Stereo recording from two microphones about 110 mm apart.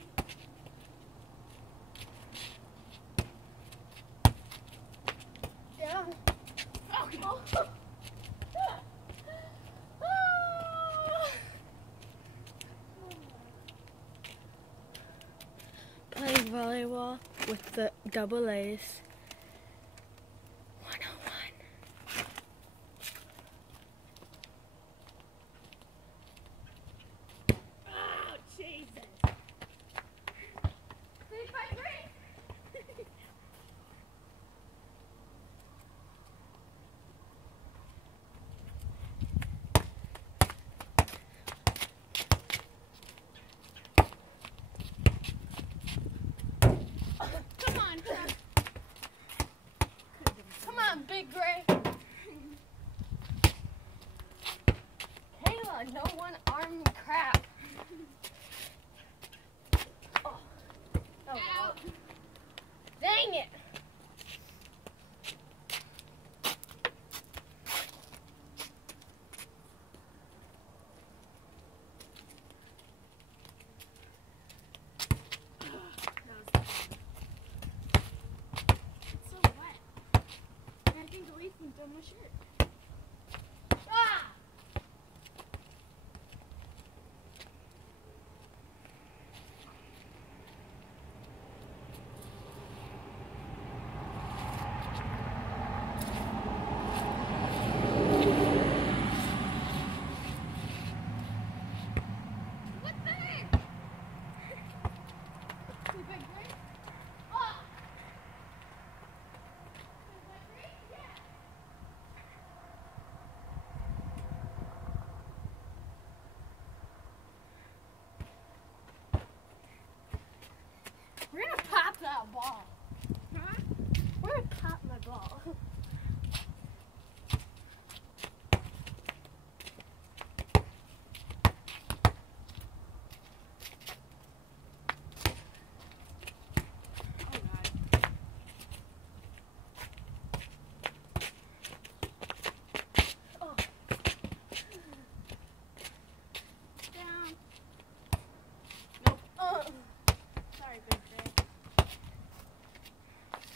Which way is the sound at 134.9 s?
45° left (ahead or behind).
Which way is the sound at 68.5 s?
30° left (ahead or behind).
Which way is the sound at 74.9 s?
45° left (ahead or behind).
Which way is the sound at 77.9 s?
70° left (ahead or behind).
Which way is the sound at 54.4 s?
55° left (ahead or behind).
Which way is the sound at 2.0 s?
55° left (ahead or behind).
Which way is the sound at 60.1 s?
40° left (ahead or behind).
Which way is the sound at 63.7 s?
65° left (ahead or behind).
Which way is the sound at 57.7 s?
20° left (ahead or behind).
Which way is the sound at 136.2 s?
50° left (ahead or behind).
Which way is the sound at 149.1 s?
40° left (ahead or behind).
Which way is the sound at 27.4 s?
50° left (ahead or behind).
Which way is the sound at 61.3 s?
45° left (ahead or behind).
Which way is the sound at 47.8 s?
40° left (ahead or behind).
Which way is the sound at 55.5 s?
35° left (ahead or behind).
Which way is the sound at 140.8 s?
65° left (ahead or behind).